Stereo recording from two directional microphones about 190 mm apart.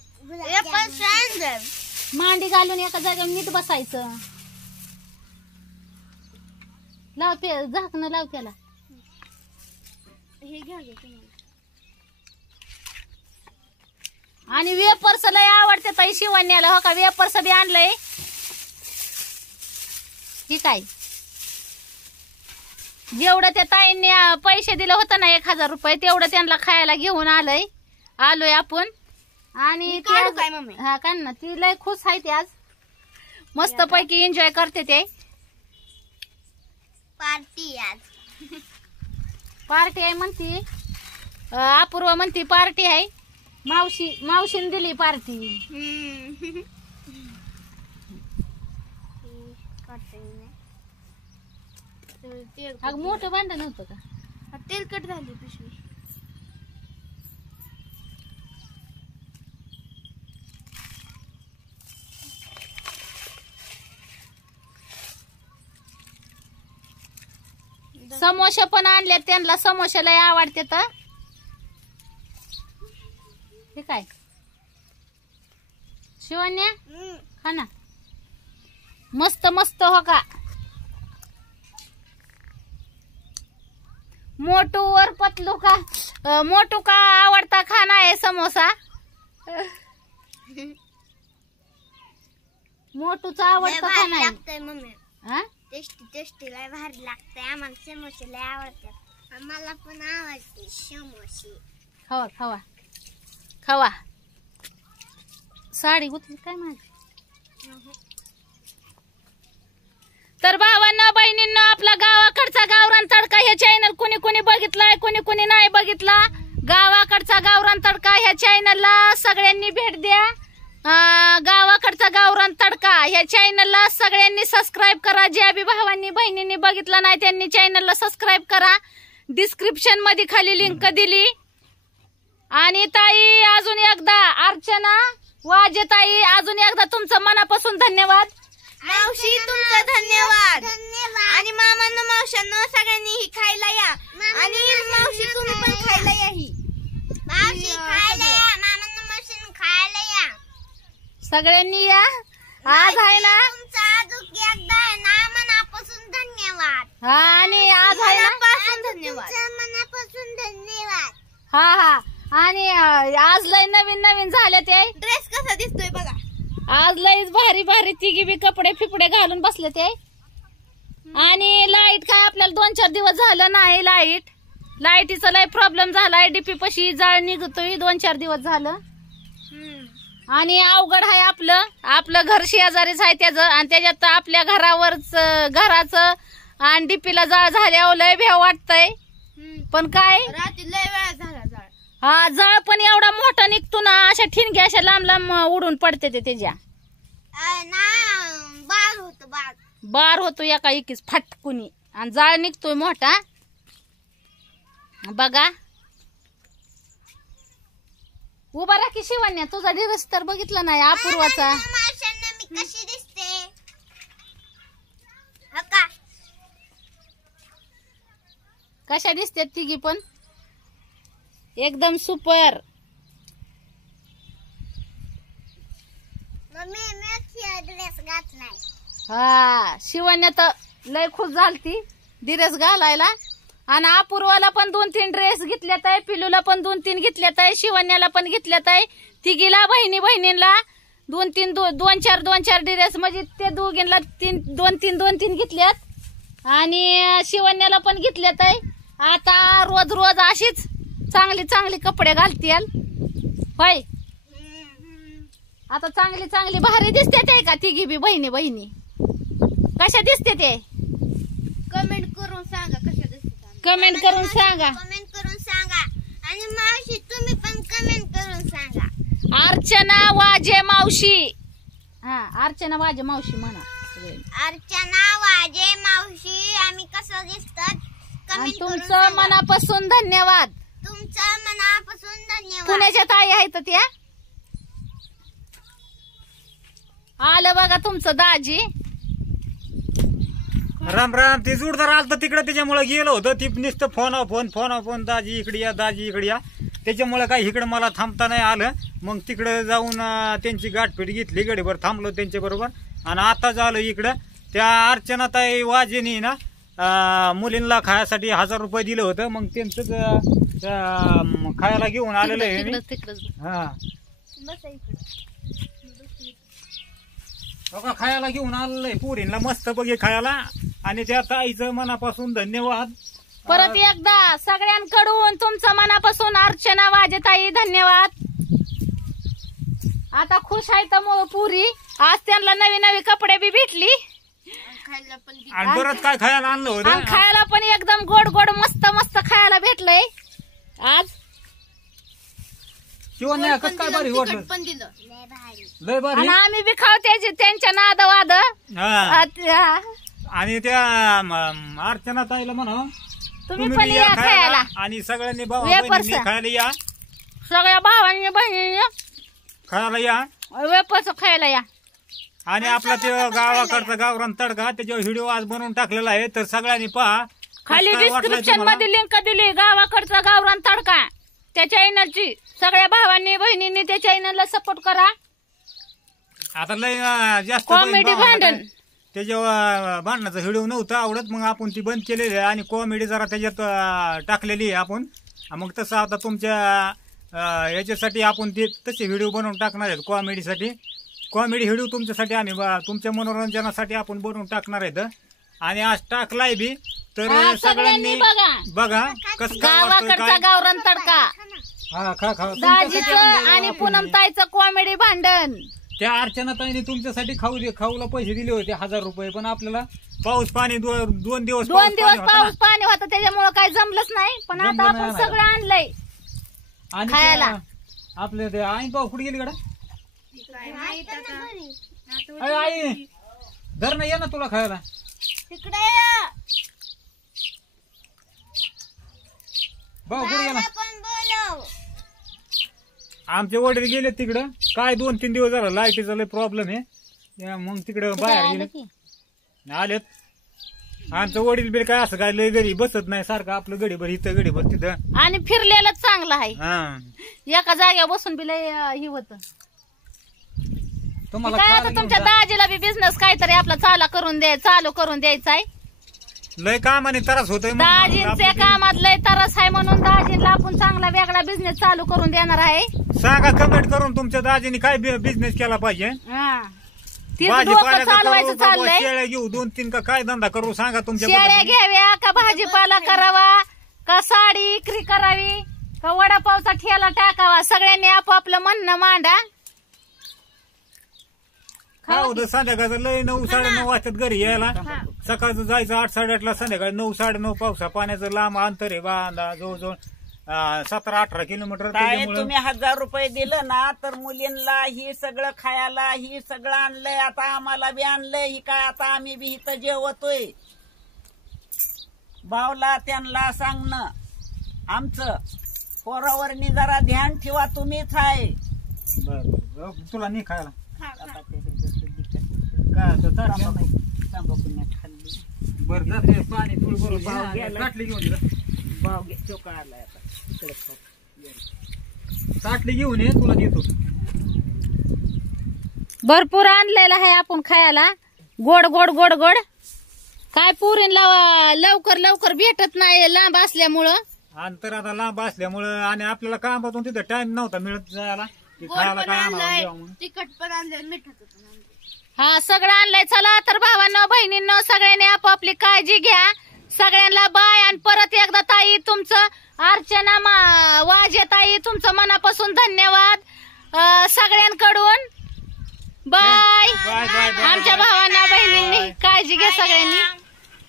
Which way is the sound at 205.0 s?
5° left (ahead or behind).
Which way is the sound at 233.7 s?
15° left (ahead or behind).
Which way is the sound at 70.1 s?
15° left (ahead or behind).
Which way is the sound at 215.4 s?
5° right (ahead or behind).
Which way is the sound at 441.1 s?
10° left (ahead or behind).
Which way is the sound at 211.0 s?
5° right (ahead or behind).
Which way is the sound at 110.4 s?
5° left (ahead or behind).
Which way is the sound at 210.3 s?
20° left (ahead or behind).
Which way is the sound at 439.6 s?
10° left (ahead or behind).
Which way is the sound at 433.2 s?
15° left (ahead or behind).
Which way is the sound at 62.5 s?
5° left (ahead or behind).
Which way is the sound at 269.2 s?
20° left (ahead or behind).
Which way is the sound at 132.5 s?
5° left (ahead or behind).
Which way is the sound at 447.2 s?
10° left (ahead or behind).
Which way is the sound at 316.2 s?
40° right (ahead or behind).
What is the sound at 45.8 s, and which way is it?
Female singing, centre (ahead or behind).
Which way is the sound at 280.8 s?
10° right (ahead or behind).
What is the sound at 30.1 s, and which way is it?
A child's voice, 5° right (ahead or behind).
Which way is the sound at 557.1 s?
5° right (ahead or behind).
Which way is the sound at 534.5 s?
Centre (ahead or behind).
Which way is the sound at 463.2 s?
5° right (ahead or behind).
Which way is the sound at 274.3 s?
5° right (ahead or behind).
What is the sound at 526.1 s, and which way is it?
Speech, 5° left (ahead or behind).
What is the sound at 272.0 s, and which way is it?
Speech, 20° left (ahead or behind).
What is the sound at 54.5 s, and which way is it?
Speech, 5° left (ahead or behind).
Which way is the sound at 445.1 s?
10° left (ahead or behind).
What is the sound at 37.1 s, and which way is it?
A child's voice, centre (ahead or behind).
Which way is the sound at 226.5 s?
10° right (ahead or behind).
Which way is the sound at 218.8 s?
25° left (ahead or behind).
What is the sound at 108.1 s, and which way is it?
Drip, 40° right (ahead or behind).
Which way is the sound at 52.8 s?
25° left (ahead or behind).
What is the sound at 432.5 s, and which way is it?
Bird, 40° right (ahead or behind).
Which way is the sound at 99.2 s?
5° right (ahead or behind).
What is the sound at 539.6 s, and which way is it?
A woman's voice, 10° right (ahead or behind).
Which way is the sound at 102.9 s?
55° right (ahead or behind).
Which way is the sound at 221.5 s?
30° left (ahead or behind).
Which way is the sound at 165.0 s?
Centre (ahead or behind).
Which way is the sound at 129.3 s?
5° left (ahead or behind).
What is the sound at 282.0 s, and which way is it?
Speech, 5° right (ahead or behind).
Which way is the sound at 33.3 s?
10° left (ahead or behind).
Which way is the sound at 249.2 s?
20° left (ahead or behind).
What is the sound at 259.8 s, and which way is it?
Speech, 10° left (ahead or behind).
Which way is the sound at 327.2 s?
10° left (ahead or behind).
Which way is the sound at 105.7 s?
10° left (ahead or behind).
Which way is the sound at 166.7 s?
20° left (ahead or behind).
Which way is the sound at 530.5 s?
25° left (ahead or behind).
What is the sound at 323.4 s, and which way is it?
Speech, 15° left (ahead or behind).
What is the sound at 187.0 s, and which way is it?
A woman's voice, 5° left (ahead or behind).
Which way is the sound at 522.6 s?
Centre (ahead or behind).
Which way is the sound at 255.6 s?
20° left (ahead or behind).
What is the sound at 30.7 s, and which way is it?
A woman's voice, 10° left (ahead or behind).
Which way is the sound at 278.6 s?
25° left (ahead or behind).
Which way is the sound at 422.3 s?
5° left (ahead or behind).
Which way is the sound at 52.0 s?
15° left (ahead or behind).